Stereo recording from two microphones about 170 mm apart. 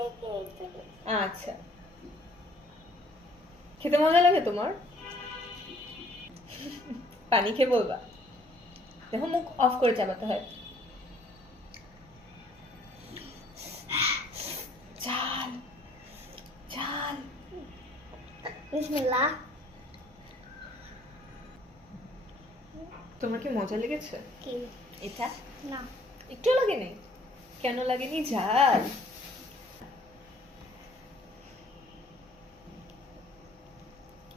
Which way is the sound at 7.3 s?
30° right (ahead or behind).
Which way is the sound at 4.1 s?
35° right (ahead or behind).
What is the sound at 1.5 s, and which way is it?
A woman's voice, 35° right (ahead or behind).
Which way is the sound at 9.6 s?
35° right (ahead or behind).